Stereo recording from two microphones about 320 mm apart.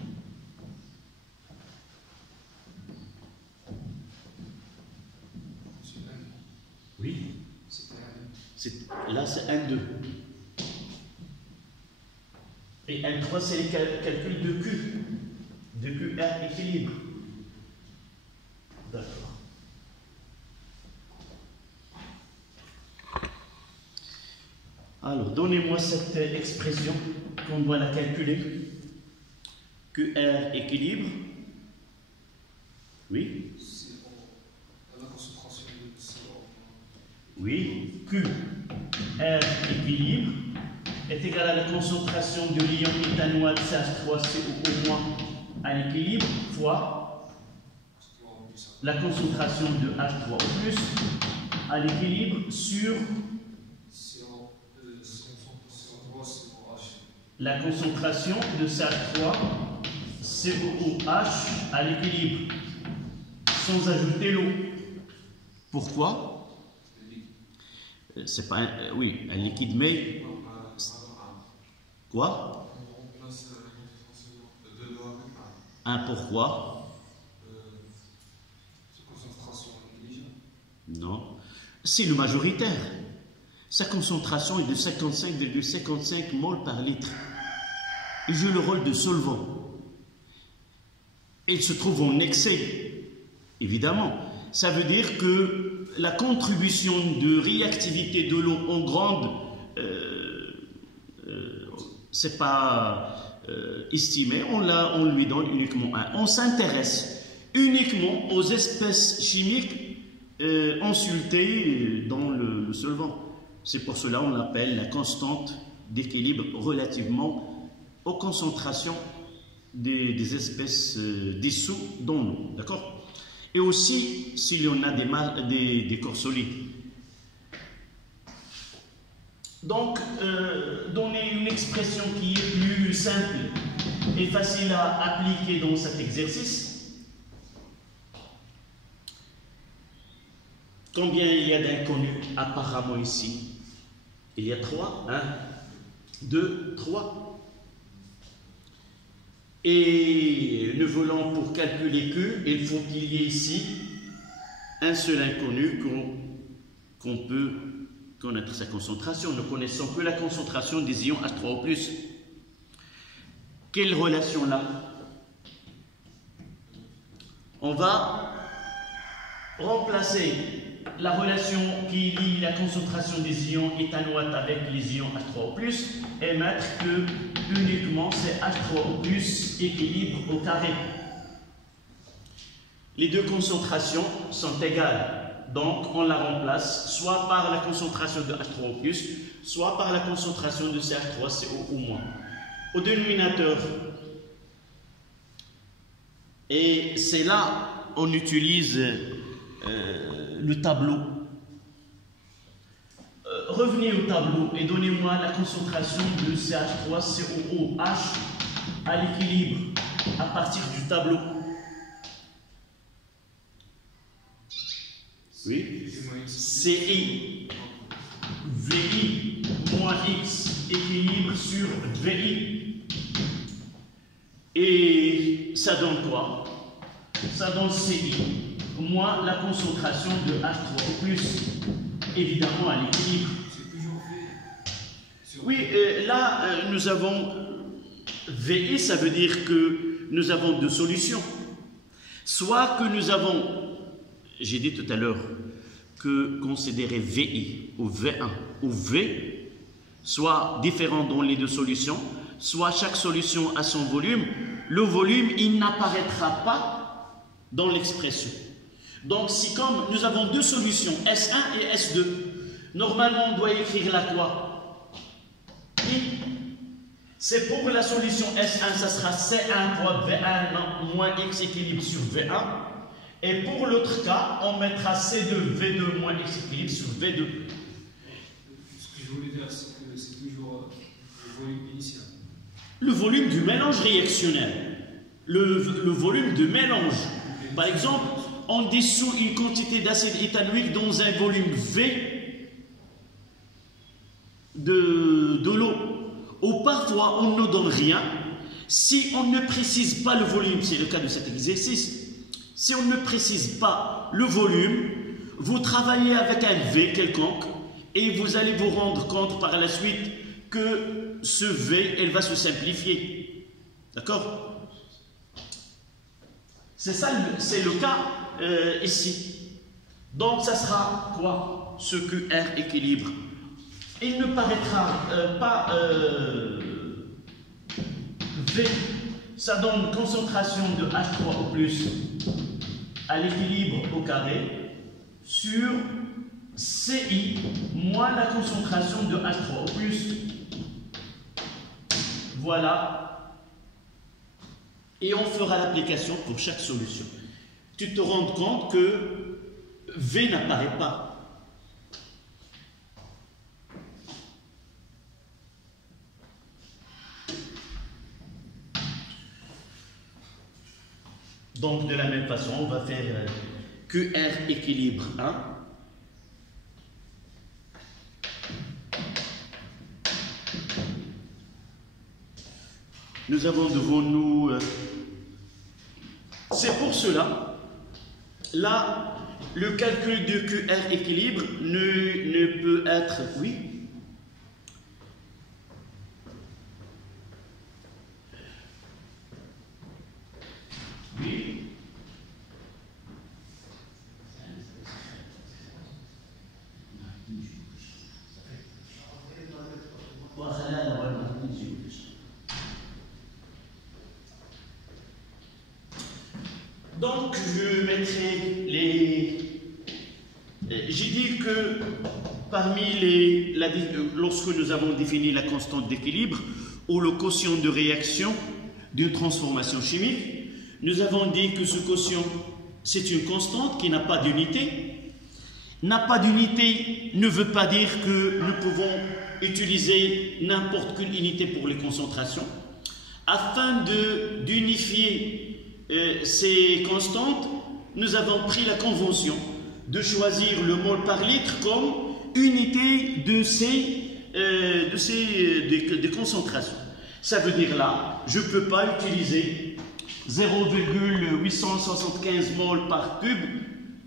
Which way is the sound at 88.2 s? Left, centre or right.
Centre.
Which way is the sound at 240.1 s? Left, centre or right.
Centre.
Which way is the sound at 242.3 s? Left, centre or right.
Centre.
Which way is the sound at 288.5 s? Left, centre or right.
Centre.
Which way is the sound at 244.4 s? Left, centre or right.
Centre.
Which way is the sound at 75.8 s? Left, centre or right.
Centre.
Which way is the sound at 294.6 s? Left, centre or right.
Centre.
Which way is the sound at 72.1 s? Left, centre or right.
Centre.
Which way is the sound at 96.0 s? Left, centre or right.
Centre.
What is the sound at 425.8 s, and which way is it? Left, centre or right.
A man's voice, centre.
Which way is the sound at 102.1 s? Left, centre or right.
Centre.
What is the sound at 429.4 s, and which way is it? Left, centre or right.
A man's voice, centre.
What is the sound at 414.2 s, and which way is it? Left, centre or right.
A man's voice, centre.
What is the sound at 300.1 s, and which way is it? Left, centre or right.
A man's voice, centre.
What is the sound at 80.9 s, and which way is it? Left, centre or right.
A man's voice, centre.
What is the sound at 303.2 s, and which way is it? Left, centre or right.
A man's voice, centre.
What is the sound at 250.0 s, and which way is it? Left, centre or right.
A man's voice, centre.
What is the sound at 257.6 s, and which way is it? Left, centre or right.
A man's voice, centre.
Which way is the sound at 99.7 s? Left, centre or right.
Centre.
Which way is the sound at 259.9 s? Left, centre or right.
Centre.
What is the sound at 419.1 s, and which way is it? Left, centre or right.
A man's voice, centre.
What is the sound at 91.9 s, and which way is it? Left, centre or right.
A man's voice, centre.